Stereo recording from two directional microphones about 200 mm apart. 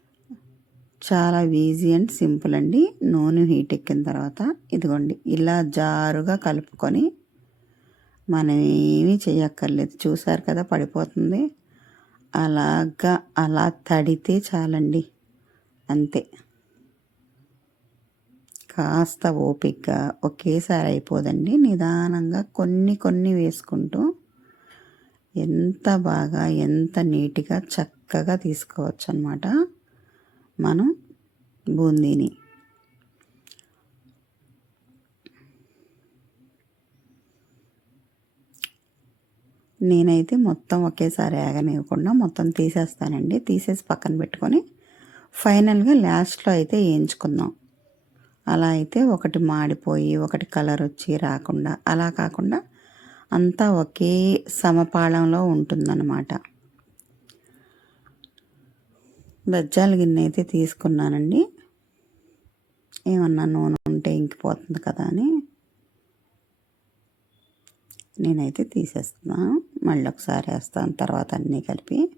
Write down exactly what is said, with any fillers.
చాలా easy and simple అండి. నూనె హీట్ ఎక్కిన తర్వాత ఇదిగోండి ఇలా జారుగా కలుపుకొని మనం ఏమీ చేయక్కర్లేదు. చూసారు కదా పడిపోతుంది. అలాగా అలా తడితే చాలండి, అంతే. కాస్త ఓపికగా ఒకేసారి అయిపోదండి, నిదానంగా కొన్ని కొన్ని వేసుకుంటూ ఎంత బాగా ఎంత నీట్గా చక్కగా తీసుకోవచ్చు అన్నమాట మనం బూందీని. నేనైతే మొత్తం ఒకేసారి ఆగనివ్వకుండా మొత్తం తీసేస్తానండి. తీసేసి పక్కన పెట్టుకొని ఫైనల్గా లాస్ట్లో అయితే వేయించుకుందాం. అలా అయితే ఒకటి మాడిపోయి ఒకటి కలర్ వచ్చి రాకుండా, అలా కాకుండా అంతా ఒకే సమపాళంలో ఉంటుందన్నమాట. బెజ్జాల గిన్నె అయితే తీసుకున్నానండి. ఏమన్నా నూనె ఉంటే ఇంకిపోతుంది కదా అని నేనైతే తీసేస్తున్నాను. మళ్ళీ ఒకసారి వేస్తాను తర్వాత అన్నీ కలిపి.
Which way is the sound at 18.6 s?
15° right (ahead or behind).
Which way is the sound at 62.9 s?
15° right (ahead or behind).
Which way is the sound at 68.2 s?
15° right (ahead or behind).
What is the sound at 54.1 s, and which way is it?
Speech, 15° right (ahead or behind).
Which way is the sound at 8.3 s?
15° right (ahead or behind).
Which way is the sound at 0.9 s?
15° right (ahead or behind).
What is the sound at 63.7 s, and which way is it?
Speech, centre (ahead or behind).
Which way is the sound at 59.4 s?
15° right (ahead or behind).